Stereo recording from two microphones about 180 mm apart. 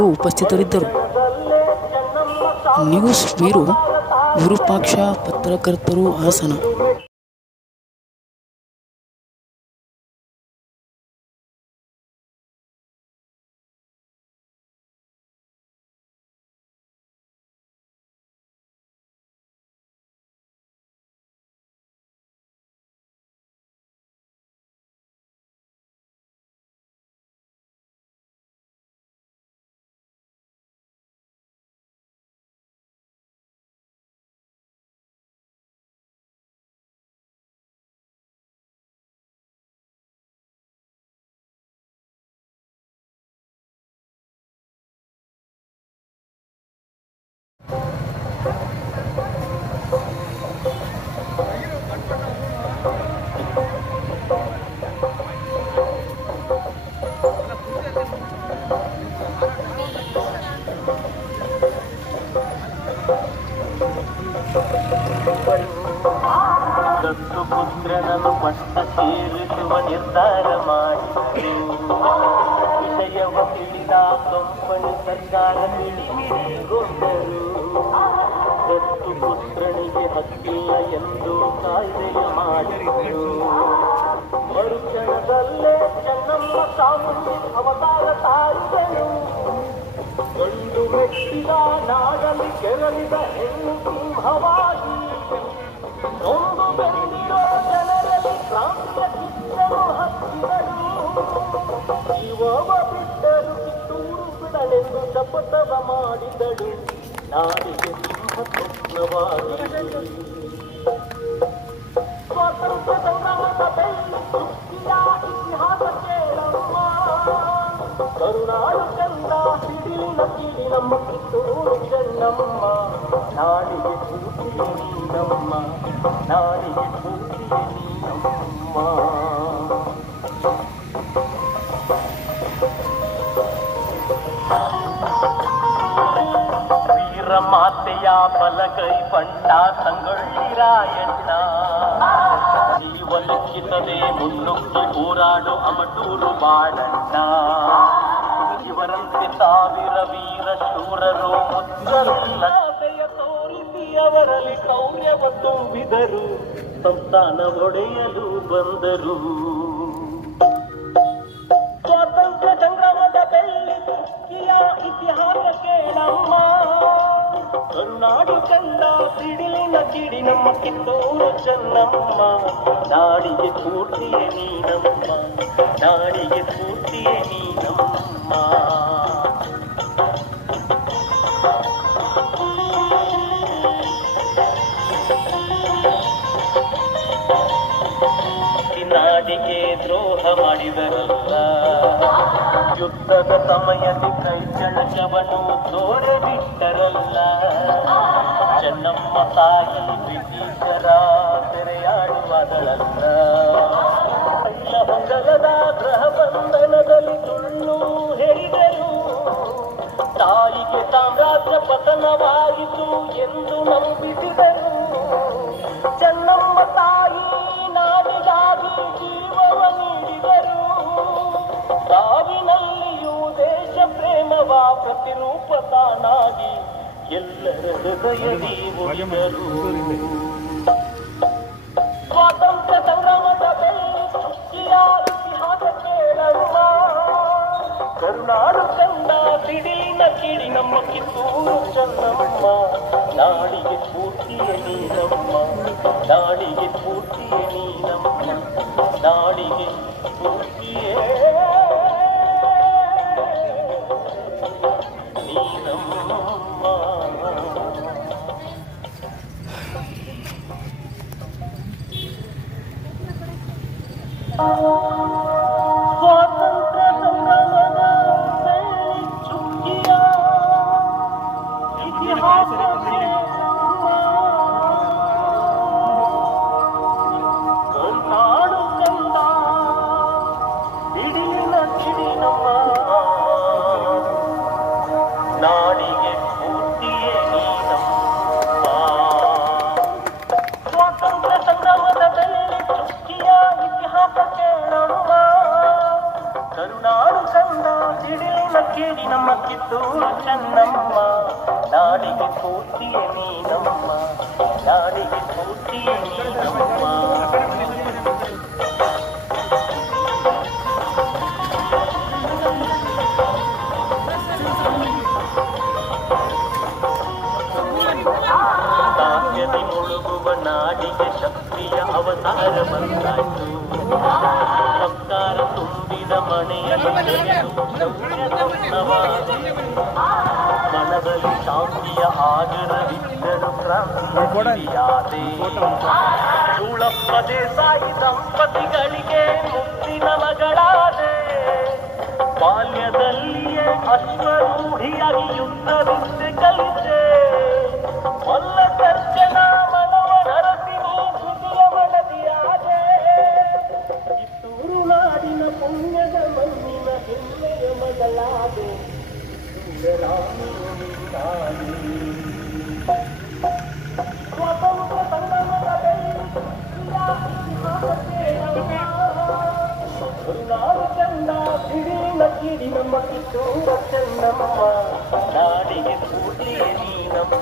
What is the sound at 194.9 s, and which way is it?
Music, 30° left (ahead or behind).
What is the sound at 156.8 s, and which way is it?
A man's voice, 40° left (ahead or behind).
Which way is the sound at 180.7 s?
35° left (ahead or behind).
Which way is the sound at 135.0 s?
Centre (ahead or behind).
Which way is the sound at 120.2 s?
20° left (ahead or behind).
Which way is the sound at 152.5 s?
30° left (ahead or behind).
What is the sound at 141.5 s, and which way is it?
Music, 10° left (ahead or behind).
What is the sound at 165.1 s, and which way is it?
Music, 40° left (ahead or behind).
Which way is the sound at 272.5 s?
20° left (ahead or behind).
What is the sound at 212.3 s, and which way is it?
Music, 25° left (ahead or behind).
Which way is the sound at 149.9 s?
5° left (ahead or behind).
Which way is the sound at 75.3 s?
20° left (ahead or behind).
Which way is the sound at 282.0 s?
15° left (ahead or behind).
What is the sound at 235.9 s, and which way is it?
Music, 25° left (ahead or behind).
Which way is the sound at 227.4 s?
30° left (ahead or behind).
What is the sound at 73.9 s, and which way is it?
Speech, 30° left (ahead or behind).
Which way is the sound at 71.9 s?
30° left (ahead or behind).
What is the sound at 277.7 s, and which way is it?
Music, 30° left (ahead or behind).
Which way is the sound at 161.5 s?
35° left (ahead or behind).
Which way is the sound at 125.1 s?
20° left (ahead or behind).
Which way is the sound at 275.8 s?
20° left (ahead or behind).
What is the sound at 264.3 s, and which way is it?
Music, 15° left (ahead or behind).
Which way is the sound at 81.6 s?
25° left (ahead or behind).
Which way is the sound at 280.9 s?
20° left (ahead or behind).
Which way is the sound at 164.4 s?
35° left (ahead or behind).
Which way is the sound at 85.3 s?
25° left (ahead or behind).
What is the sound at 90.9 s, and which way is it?
Speech, 30° left (ahead or behind).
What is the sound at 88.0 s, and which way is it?
Speech, 25° left (ahead or behind).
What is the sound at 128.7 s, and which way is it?
Insect, 20° left (ahead or behind).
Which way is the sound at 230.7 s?
30° left (ahead or behind).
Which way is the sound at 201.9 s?
20° left (ahead or behind).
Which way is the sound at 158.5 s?
30° left (ahead or behind).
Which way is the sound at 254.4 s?
30° left (ahead or behind).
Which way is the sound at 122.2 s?
25° left (ahead or behind).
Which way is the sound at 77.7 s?
35° left (ahead or behind).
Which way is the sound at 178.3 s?
30° left (ahead or behind).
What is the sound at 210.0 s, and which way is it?
Music, 25° left (ahead or behind).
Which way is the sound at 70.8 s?
15° left (ahead or behind).